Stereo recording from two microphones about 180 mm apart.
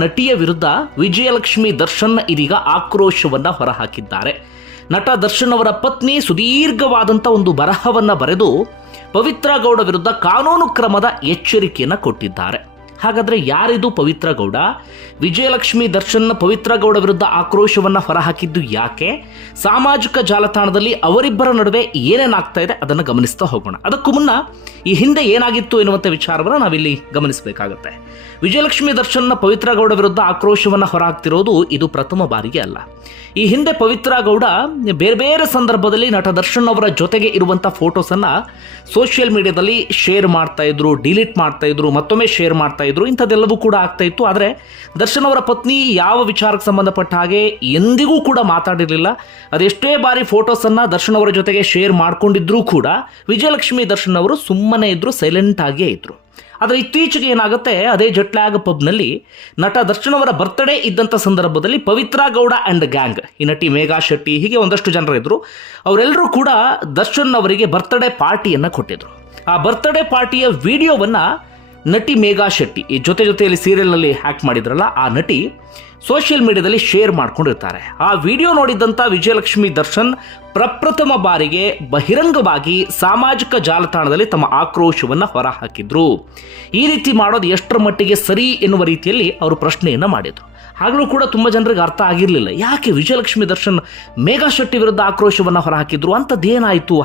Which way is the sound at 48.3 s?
25° left (ahead or behind).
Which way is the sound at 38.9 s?
30° left (ahead or behind).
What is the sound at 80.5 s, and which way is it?
Speech, 30° left (ahead or behind).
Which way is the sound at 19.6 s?
25° left (ahead or behind).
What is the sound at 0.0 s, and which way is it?
Speech, 30° left (ahead or behind).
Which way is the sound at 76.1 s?
25° left (ahead or behind).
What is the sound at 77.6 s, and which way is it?
Speech, 25° left (ahead or behind).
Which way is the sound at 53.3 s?
20° left (ahead or behind).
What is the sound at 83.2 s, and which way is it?
Speech, 25° left (ahead or behind).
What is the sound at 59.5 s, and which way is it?
Speech, 20° left (ahead or behind).